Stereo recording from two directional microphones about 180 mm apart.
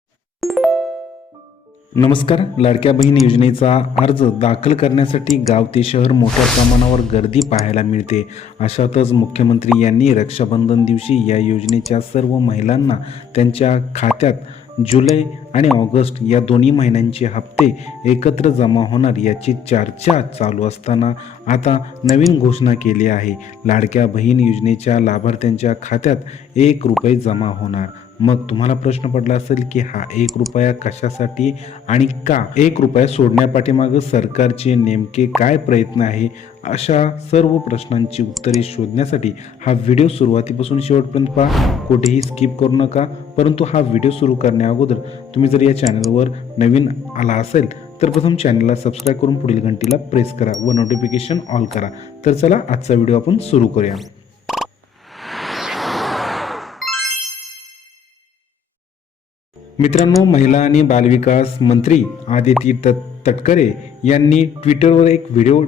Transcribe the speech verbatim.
नमस्कार. लाडक्या बहीण योजनेचा अर्ज दाखल करण्यासाठी गाव ते शहर मोठ्या प्रमाणावर गर्दी पाहायला मिळते. अशातच मुख्यमंत्री यांनी रक्षाबंधन दिवशी या योजनेच्या सर्व महिलांना त्यांच्या खात्यात जुलै आणि ऑगस्ट या दोन्ही महिन्यांचे हप्ते एकत्र जमा होणार याची चर्चा चालू असताना आता नवीन घोषणा केली आहे. लाडक्या बहीण योजनेच्या लाभार्थ्यांच्या खात्यात एक रुपये जमा होणार. मग तुम्हाला प्रश्न पडला असेल की हा एक रुपया कशासाठी आणि का? एक रुपया सोडण्यापाठीमागं सरकारचे नेमके काय प्रयत्न आहे? अशा सर्व प्रश्नांची उत्तरे शोधण्यासाठी हा व्हिडिओ सुरुवातीपासून शेवटपर्यंत पहा. कुठेही स्किप करू नका. परंतु हा व्हिडिओ सुरू करण्या अगोदर तुम्ही जर या चॅनलवर नवीन आला असेल तर प्रथम चॅनलला सबस्क्राईब करून पुढील घंटीला प्रेस करा व नोटिफिकेशन ऑल करा. तर चला आजचा व्हिडिओ आपण सुरू करूया. मित्रांनो, महिला आणि बालविकास मंत्री आदिती तटकरे यांनी ट्विटरवर एक व्हिडिओ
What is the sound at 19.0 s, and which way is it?
Speech, 40° left (ahead or behind).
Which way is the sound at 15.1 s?
35° left (ahead or behind).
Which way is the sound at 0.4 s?
Centre (ahead or behind).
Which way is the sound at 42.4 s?
35° left (ahead or behind).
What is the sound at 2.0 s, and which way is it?
Speech, 25° left (ahead or behind).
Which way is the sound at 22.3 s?
35° left (ahead or behind).